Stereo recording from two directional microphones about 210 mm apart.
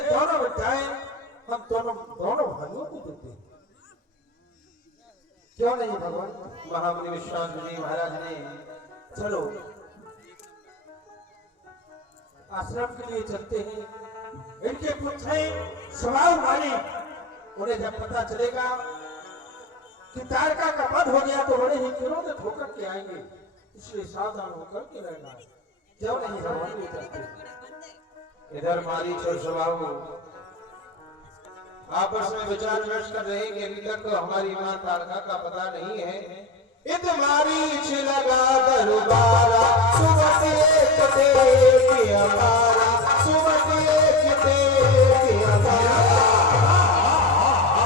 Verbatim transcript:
दोनों बैठाए हम दोनों दोनों भाइयों को देते हैं। क्यों नहीं भगवान? महामुनि विश्वास जी महाराज ने चलो आश्रम के लिए चलते हैं। इनके पुत्र स्वभाव वाले, उन्हें जब पता चलेगा कि तारका का वध हो गया तो बड़े ही क्रोधित होकर के आएंगे, इसलिए सावधान होकर के रहना। क्यों नहीं भगवान ले चलते। इधर मारीच और स्वभाव आपस में विचार विमर्श कर रहे कि अभी तक हमारी मां तारका का पता नहीं है। इत मारीच लगा दरबारा सुमति एक देख हमारा, सुमति एक देख हमारा।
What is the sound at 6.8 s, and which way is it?
Speech, 15° left (ahead or behind).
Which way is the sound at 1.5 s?
15° left (ahead or behind).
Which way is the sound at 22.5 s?
15° left (ahead or behind).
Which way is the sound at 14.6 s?
15° left (ahead or behind).